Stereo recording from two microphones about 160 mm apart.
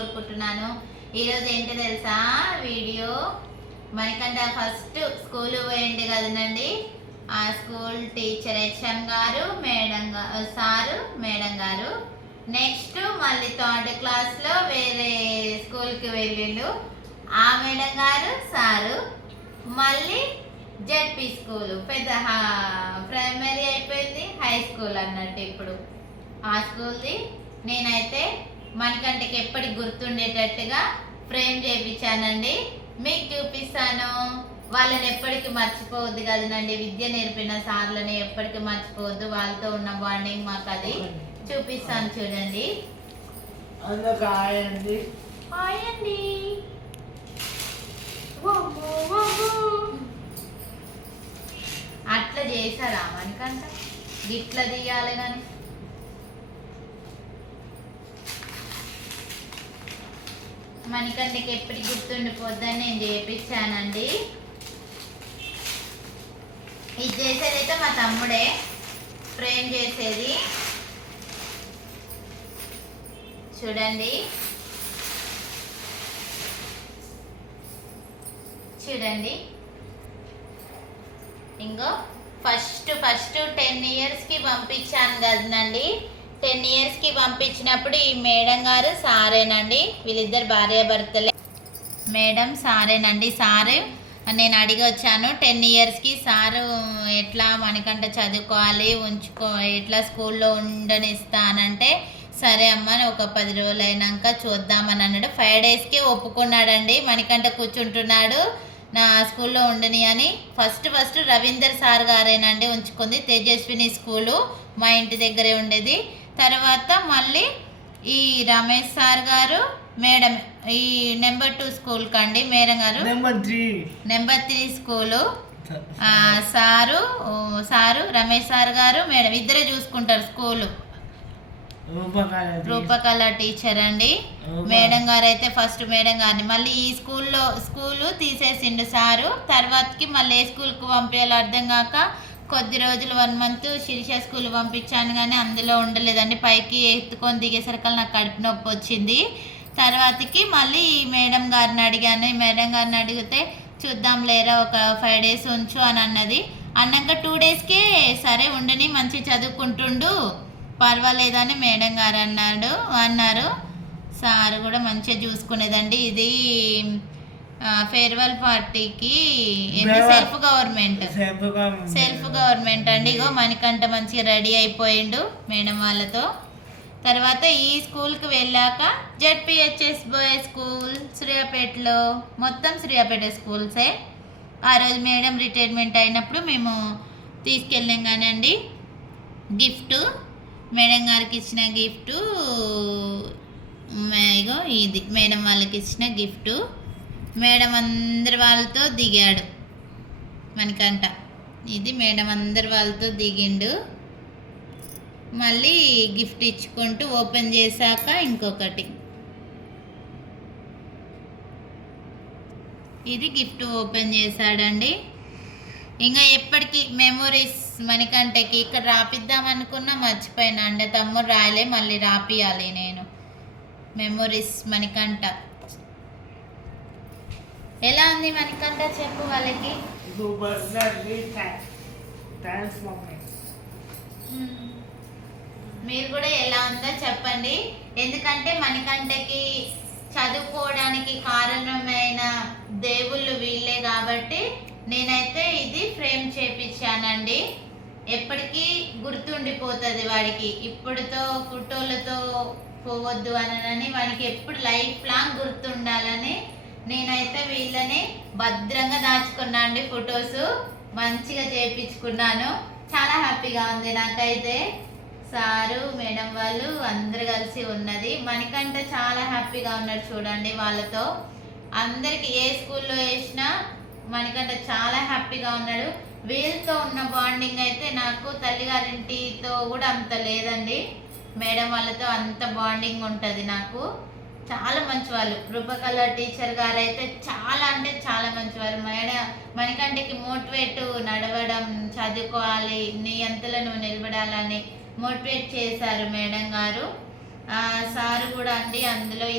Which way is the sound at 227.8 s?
70° left (ahead or behind).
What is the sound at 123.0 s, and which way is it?
A woman's voice, 90° left.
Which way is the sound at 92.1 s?
50° left (ahead or behind).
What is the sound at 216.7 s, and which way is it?
A woman's voice, 55° left (ahead or behind).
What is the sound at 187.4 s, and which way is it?
A woman's voice, 30° right (ahead or behind).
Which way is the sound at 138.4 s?
45° left (ahead or behind).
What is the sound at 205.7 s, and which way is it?
A woman's voice, 15° right (ahead or behind).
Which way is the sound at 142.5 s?
55° left (ahead or behind).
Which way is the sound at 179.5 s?
75° left (ahead or behind).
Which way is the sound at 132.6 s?
50° left (ahead or behind).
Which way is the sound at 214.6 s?
60° left (ahead or behind).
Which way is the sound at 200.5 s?
60° left (ahead or behind).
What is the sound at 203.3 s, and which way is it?
A woman's voice, 10° right (ahead or behind).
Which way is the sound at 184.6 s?
55° left (ahead or behind).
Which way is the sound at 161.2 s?
45° left (ahead or behind).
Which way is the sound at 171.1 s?
90° left.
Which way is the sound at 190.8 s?
55° left (ahead or behind).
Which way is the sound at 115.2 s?
60° left (ahead or behind).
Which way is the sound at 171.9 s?
45° left (ahead or behind).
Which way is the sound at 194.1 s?
45° left (ahead or behind).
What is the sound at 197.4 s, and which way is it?
A woman's voice, 50° left (ahead or behind).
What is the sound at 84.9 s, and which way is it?
A woman's voice, 40° left (ahead or behind).